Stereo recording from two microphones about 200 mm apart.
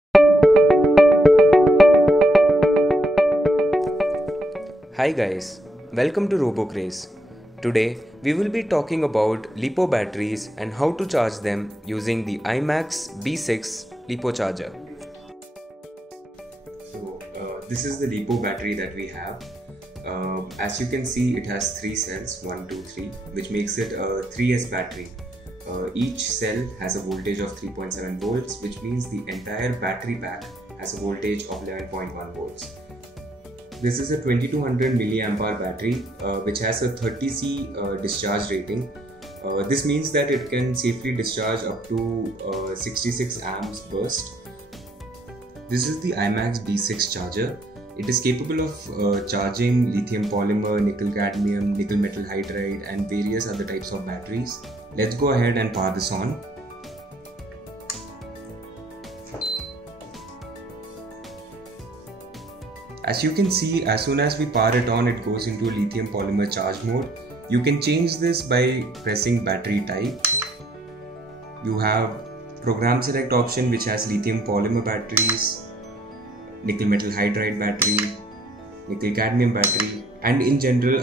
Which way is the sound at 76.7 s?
50° right (ahead or behind).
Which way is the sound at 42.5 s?
Centre (ahead or behind).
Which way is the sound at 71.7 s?
50° right (ahead or behind).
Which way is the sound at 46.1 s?
50° right (ahead or behind).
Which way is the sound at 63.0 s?
50° right (ahead or behind).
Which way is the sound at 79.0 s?
45° right (ahead or behind).